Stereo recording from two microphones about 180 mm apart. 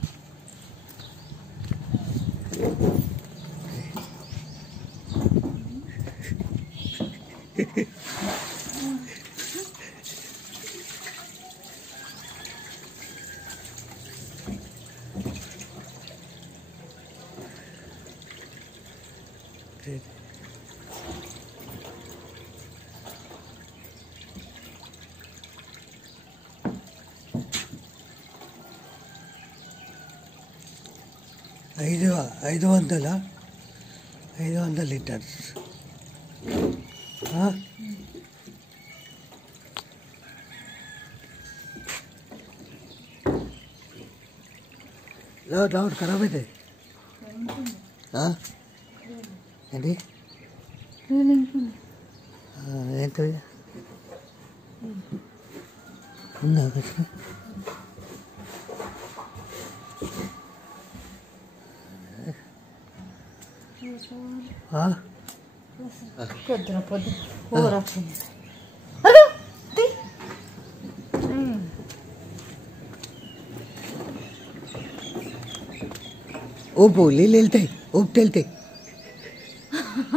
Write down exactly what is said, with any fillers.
ఐదు ఐదు వందల ఐదు వందల లీటర్స్ దావట్ ఖరాబ్ అయితే ఏంటి ఏంటి ఉందా కృష్ణ పొద్దున పొద్దున కూర వచ్చింది ऊप ले लेते ऊप टेलते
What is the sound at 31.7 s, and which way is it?
Speech, centre (ahead or behind).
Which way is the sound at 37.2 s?
5° left (ahead or behind).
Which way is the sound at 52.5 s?
20° left (ahead or behind).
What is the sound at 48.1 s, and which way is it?
Speech, 20° left (ahead or behind).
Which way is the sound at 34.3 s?
Centre (ahead or behind).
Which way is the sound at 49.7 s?
20° left (ahead or behind).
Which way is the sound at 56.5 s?
30° left (ahead or behind).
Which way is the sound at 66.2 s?
Centre (ahead or behind).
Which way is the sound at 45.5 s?
10° left (ahead or behind).